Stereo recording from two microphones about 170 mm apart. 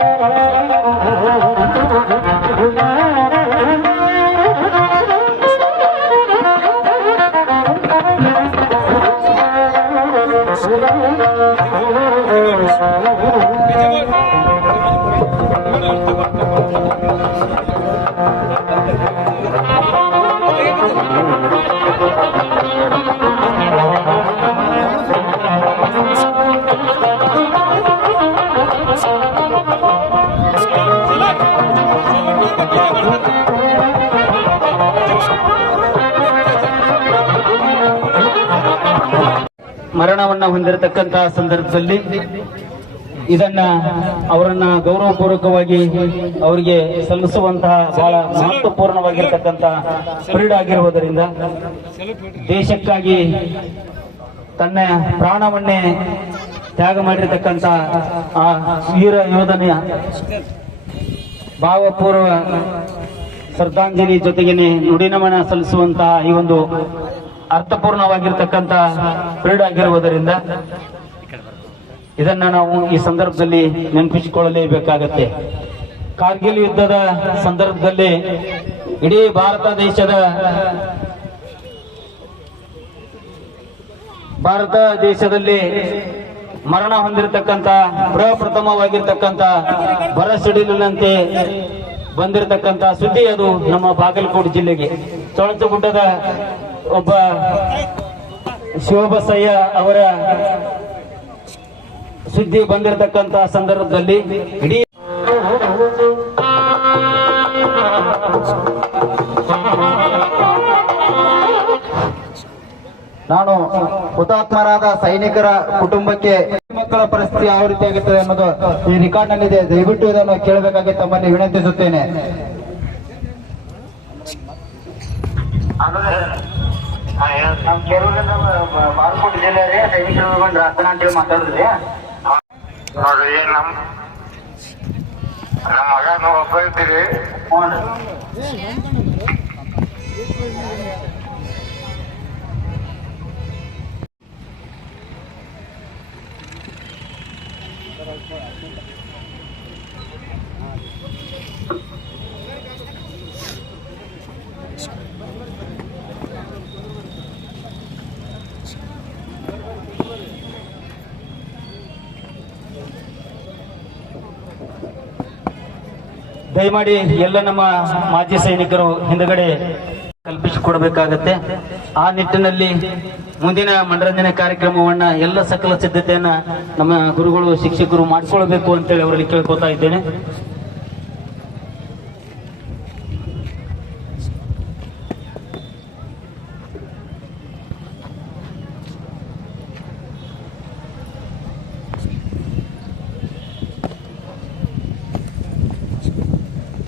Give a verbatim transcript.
ಮರಣವನ್ನ ಹೊಂದಿರತಕ್ಕಂತ ಸಂದರ್ಭದಲ್ಲಿ ಇದನ್ನ ಅವರನ್ನ ಗೌರವಪೂರ್ವಕವಾಗಿ ಅವರಿಗೆ ಸಲ್ಲಿಸುವಂತಹ ಬಹಳ ಮಹತ್ವಪೂರ್ಣವಾಗಿರ್ತಕ್ಕಂಥ ಪೀರಿಯಡ್ ಆಗಿರುವುದರಿಂದ ದೇಶಕ್ಕಾಗಿ ತನ್ನ ಪ್ರಾಣವನ್ನೇ ತ್ಯಾಗ ಮಾಡಿರತಕ್ಕಂತ ಆ ವೀರ ಯೋಧನೆಯ ಭಾವಪೂರ್ವ ಶ್ರದ್ಧಾಂಜಲಿ ಜೊತೆಗೇನೆ ನುಡಿನಮನ ಸಲ್ಲಿಸುವಂತಹ ಈ ಒಂದು ಅರ್ಥಪೂರ್ಣವಾಗಿರ್ತಕ್ಕಂಥ ಪೀರಿಯಡ್ ಆಗಿರುವುದರಿಂದ ಇದನ್ನ ನಾವು ಈ ಸಂದರ್ಭದಲ್ಲಿ ನೆನಪಿಸಿಕೊಳ್ಳಲೇಬೇಕಾಗತ್ತೆ. ಕಾರ್ಗಿಲ್ ಯುದ್ಧದ ಸಂದರ್ಭದಲ್ಲಿ ಇಡೀ ಭಾರತ ದೇಶದ ಭಾರತ ದೇಶದಲ್ಲಿ ಮರಣ ಹೊಂದಿರತಕ್ಕಂಥ ಪ್ರಪ್ರಥಮವಾಗಿರ್ತಕ್ಕಂಥ ಬರ ಸಿಡಿಲಿನಂತೆ ಬಂದಿರತಕ್ಕಂಥ ಸುದ್ದಿ ಅದು ನಮ್ಮ ಬಾಗಲಕೋಟೆ ಜಿಲ್ಲೆಗೆ. ಚೊಳಚಗುಡ್ಡದ ಒಬ್ಬ ಶಿವಬಸಯ್ಯ ಅವರ ಸುದ್ದಿ ಬಂದಿರತಕ್ಕಂತ ಸಂದರ್ಭದಲ್ಲಿ ಇಡೀ ನಾನು ಹುತಾತ್ಮರಾದ ಸೈನಿಕರ ಕುಟುಂಬಕ್ಕೆ ಮಕ್ಕಳ ಪರಿಸ್ಥಿತಿ ಯಾವ ರೀತಿ ಆಗುತ್ತದೆ ಅನ್ನೋದು ಈ ರೆಕಾರ್ಡ್ ನಲ್ಲಿದೆ. ದಯವಿಟ್ಟು ಇದನ್ನು ಕೇಳಬೇಕಾಗಿ ತಮ್ಮಲ್ಲಿ ವಿನಂತಿಸುತ್ತೇನೆ. ನಮ್ ಕೆಲವರಿಂದ ಬಾಗಲಕೋಟೆ ಜಿಲ್ಲೆ ರೀ ಸೈನಿಕರು ರತ್ನ ಅಂತೇಳಿ ಮಾತಾಡಿದ್ರಿ ನೋಡ್ರಿ. ನಮ್ ನಮ್ಮ ಮಗ ಒಬ್ಬ ಇದ್ದೀರಿ. ದಯಮಾಡಿ ಎಲ್ಲ ನಮ್ಮ ಮಾಜಿ ಸೈನಿಕರು ಹಿಂದಗಡೆ ಕಲ್ಪಿಸಿಕೊಡಬೇಕಾಗತ್ತೆ. ಆ ನಿಟ್ಟಿನಲ್ಲಿ ಮುಂದಿನ ಮನರಂಜನೆ ಕಾರ್ಯಕ್ರಮವನ್ನ ಎಲ್ಲ ಸಕಲ ಸಿದ್ಧತೆಯನ್ನ ನಮ್ಮ ಗುರುಗಳು ಶಿಕ್ಷಕರು ಮಾಡಿಕೊಳ್ಬೇಕು ಅಂತೇಳಿ ಅವರಲ್ಲಿ ಕೇಳ್ಕೊತಾ ಇದ್ದೇನೆ.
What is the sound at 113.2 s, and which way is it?
A man's voice, 25° right (ahead or behind).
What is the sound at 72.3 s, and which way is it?
A man's voice, 30° right (ahead or behind).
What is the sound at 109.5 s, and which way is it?
Music, 40° right (ahead or behind).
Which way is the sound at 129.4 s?
40° right (ahead or behind).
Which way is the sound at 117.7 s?
35° right (ahead or behind).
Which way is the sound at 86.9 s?
15° right (ahead or behind).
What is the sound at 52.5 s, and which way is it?
A man's voice, 35° right (ahead or behind).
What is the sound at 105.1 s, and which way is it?
Music, 30° right (ahead or behind).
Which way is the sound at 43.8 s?
35° right (ahead or behind).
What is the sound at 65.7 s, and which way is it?
A man's voice, 30° right (ahead or behind).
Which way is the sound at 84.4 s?
20° right (ahead or behind).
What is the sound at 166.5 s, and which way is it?
A man's voice, 40° right (ahead or behind).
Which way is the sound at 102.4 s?
40° right (ahead or behind).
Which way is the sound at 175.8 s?
20° right (ahead or behind).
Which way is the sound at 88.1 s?
20° right (ahead or behind).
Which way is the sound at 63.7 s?
35° right (ahead or behind).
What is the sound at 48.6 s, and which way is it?
A man's voice, 40° right (ahead or behind).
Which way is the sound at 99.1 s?
45° right (ahead or behind).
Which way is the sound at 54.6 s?
25° right (ahead or behind).